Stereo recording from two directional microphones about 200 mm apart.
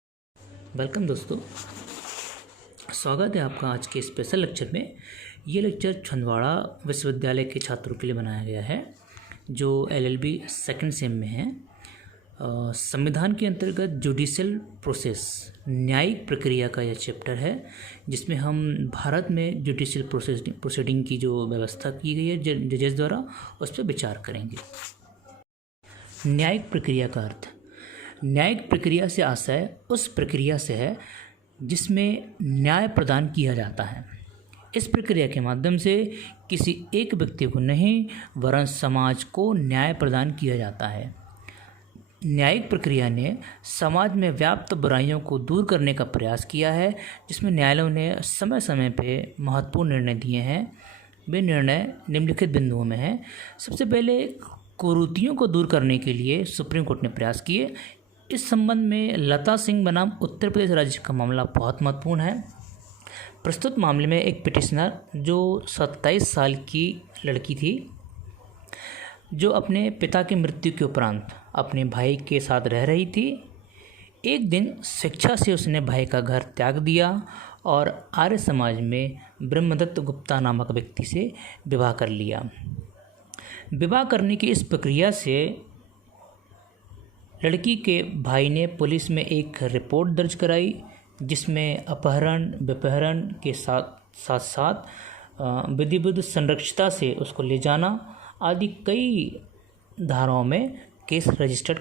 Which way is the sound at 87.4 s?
40° right (ahead or behind).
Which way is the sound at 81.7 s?
45° right (ahead or behind).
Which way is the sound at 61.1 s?
45° right (ahead or behind).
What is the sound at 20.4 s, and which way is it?
Speech, 50° right (ahead or behind).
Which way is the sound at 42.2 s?
50° right (ahead or behind).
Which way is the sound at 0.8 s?
50° right (ahead or behind).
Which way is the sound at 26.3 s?
40° right (ahead or behind).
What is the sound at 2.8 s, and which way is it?
Speech, 50° right (ahead or behind).